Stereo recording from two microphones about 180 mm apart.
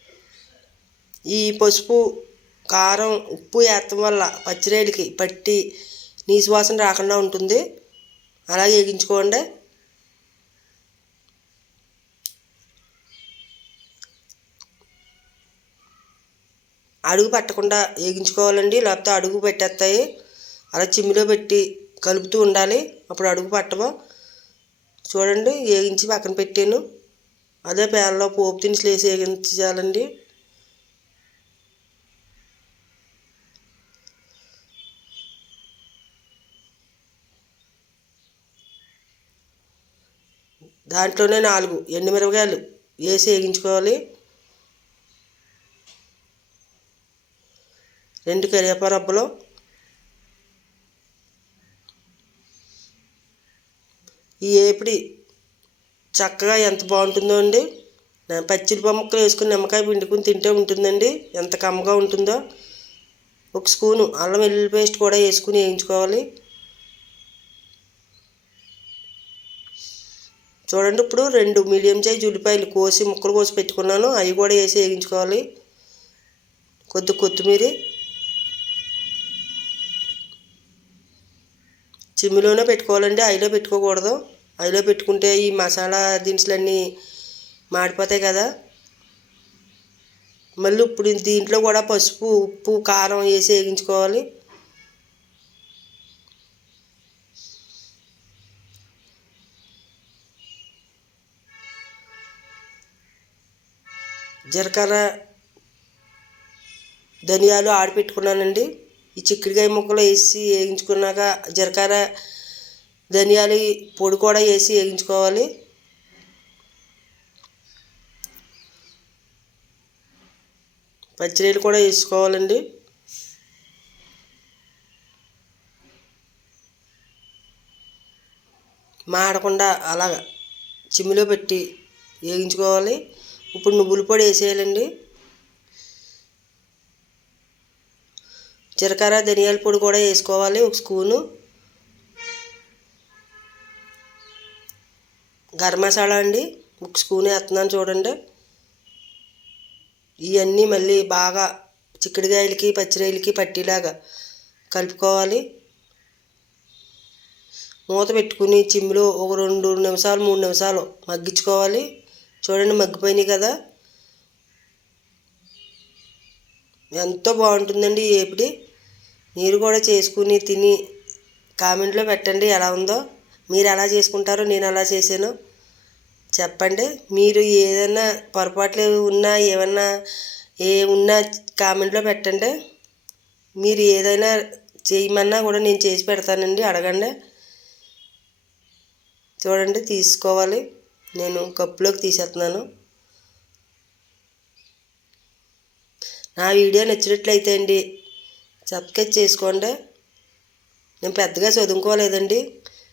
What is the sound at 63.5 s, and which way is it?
Speech, 15° right (ahead or behind).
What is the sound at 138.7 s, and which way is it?
Speech, 10° right (ahead or behind).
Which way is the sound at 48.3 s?
10° right (ahead or behind).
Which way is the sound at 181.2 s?
35° right (ahead or behind).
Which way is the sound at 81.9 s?
10° right (ahead or behind).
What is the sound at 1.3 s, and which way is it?
Speech, 10° right (ahead or behind).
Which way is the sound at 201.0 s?
15° right (ahead or behind).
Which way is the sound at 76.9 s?
15° right (ahead or behind).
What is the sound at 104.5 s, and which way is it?
A man's voice, 15° right (ahead or behind).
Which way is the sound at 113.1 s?
10° right (ahead or behind).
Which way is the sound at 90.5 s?
15° right (ahead or behind).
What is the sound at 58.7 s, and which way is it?
Speech, 15° right (ahead or behind).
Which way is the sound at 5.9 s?
35° right (ahead or behind).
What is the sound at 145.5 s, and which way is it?
Speech, 10° right (ahead or behind).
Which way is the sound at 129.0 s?
15° right (ahead or behind).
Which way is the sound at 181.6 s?
15° right (ahead or behind).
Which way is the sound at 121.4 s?
15° right (ahead or behind).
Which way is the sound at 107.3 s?
15° right (ahead or behind).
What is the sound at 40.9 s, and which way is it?
A man's voice, 10° right (ahead or behind).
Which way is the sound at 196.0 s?
15° right (ahead or behind).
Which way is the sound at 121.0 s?
15° right (ahead or behind).